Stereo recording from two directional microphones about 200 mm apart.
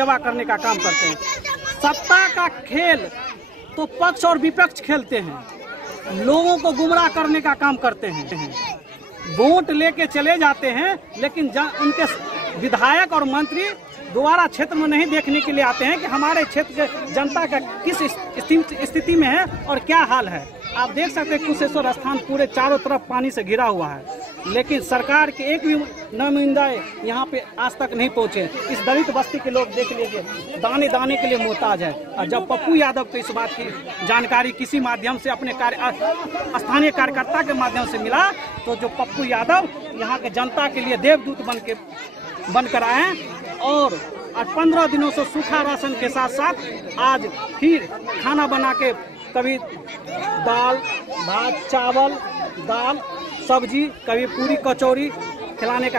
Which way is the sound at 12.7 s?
5° right (ahead or behind).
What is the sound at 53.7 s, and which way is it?
Speech, 10° right (ahead or behind).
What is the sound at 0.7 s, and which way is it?
Speech, 45° right (ahead or behind).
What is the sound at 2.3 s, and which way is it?
Speech, 10° right (ahead or behind).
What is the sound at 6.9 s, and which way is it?
Speech, 15° right (ahead or behind).